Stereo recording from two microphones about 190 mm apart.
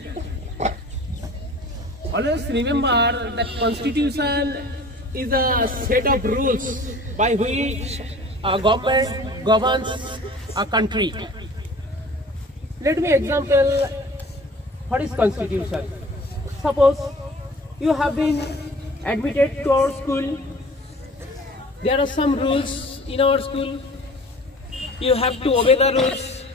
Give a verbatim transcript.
Always remember that constitution is a set of rules by which a government governs a country. Let me example what is constitution. Suppose you have been admitted to our school. There are some rules in our school. You have to obey the rules.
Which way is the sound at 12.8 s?
15° right (ahead or behind).